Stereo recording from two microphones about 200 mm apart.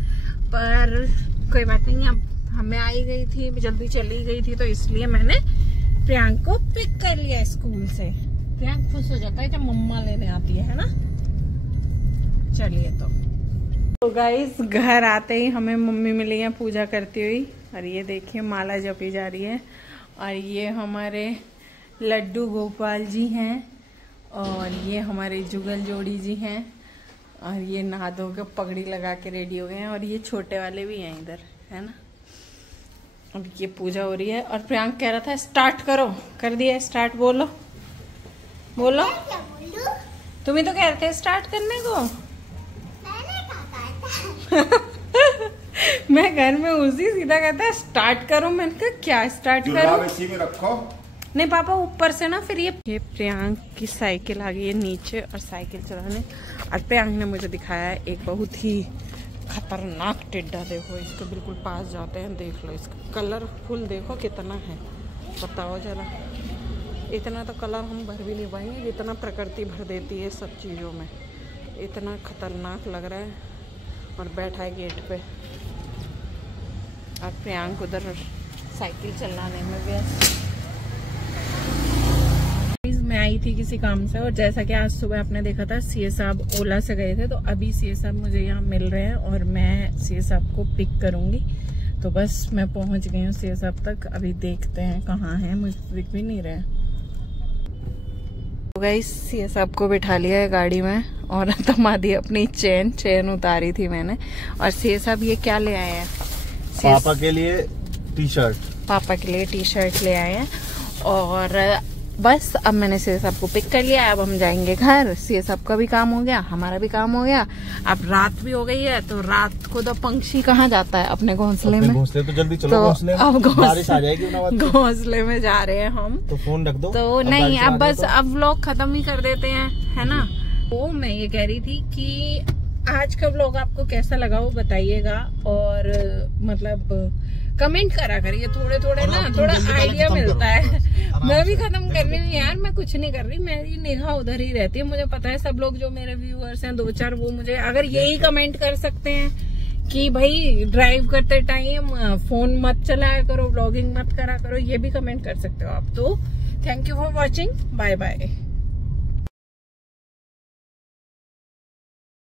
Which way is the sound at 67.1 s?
10° right (ahead or behind).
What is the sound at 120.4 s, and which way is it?
Speech, 40° right (ahead or behind).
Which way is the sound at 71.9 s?
10° right (ahead or behind).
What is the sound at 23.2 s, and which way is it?
A woman's voice, 15° right (ahead or behind).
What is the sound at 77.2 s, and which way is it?
Speech, 5° right (ahead or behind).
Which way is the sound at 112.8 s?
15° right (ahead or behind).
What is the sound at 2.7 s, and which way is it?
Speech, 15° left (ahead or behind).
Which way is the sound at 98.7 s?
Centre (ahead or behind).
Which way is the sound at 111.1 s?
20° left (ahead or behind).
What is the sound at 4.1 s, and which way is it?
A woman's voice, 10° right (ahead or behind).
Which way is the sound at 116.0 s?
10° right (ahead or behind).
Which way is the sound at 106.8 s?
40° right (ahead or behind).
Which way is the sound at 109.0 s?
5° left (ahead or behind).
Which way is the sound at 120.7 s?
20° right (ahead or behind).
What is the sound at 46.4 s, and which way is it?
A woman's voice, centre (ahead or behind).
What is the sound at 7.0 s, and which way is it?
A woman's voice, 25° left (ahead or behind).